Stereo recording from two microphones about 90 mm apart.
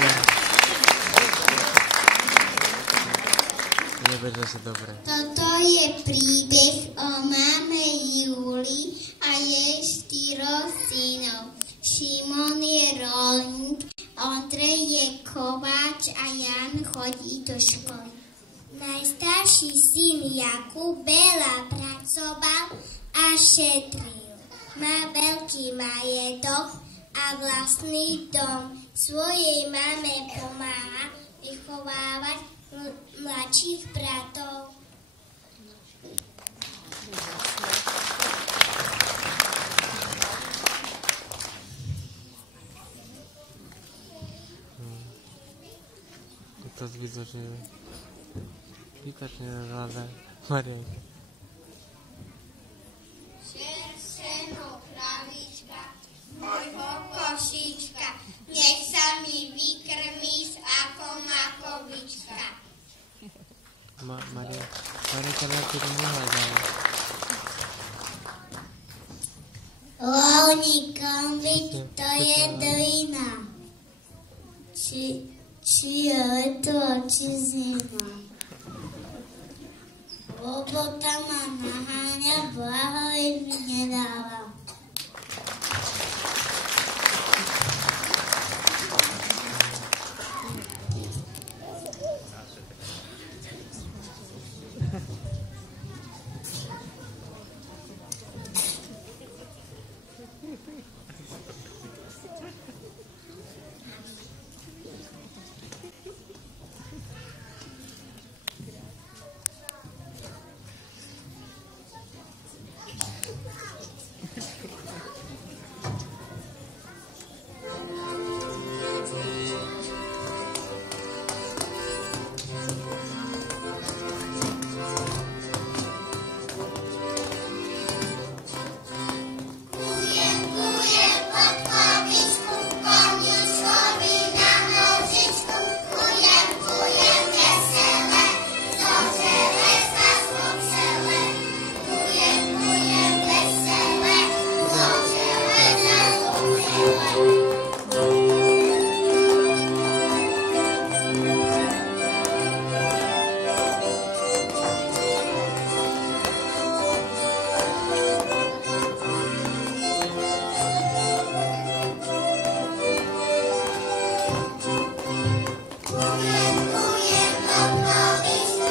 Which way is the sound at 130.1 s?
30° right (ahead or behind).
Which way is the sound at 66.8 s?
90° left.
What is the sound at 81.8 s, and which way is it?
Child singing, 30° left (ahead or behind).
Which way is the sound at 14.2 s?
20° right (ahead or behind).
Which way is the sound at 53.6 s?
50° left (ahead or behind).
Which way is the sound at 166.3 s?
35° right (ahead or behind).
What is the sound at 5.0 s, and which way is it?
Child singing, 40° left (ahead or behind).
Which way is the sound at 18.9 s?
25° right (ahead or behind).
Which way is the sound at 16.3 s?
25° right (ahead or behind).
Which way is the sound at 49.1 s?
55° right (ahead or behind).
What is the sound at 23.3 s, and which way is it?
Child singing, 60° left (ahead or behind).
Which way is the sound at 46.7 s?
50° right (ahead or behind).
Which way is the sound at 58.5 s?
55° left (ahead or behind).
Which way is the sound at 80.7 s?
30° left (ahead or behind).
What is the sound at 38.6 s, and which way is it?
Applause, 15° right (ahead or behind).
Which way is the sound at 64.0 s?
70° right (ahead or behind).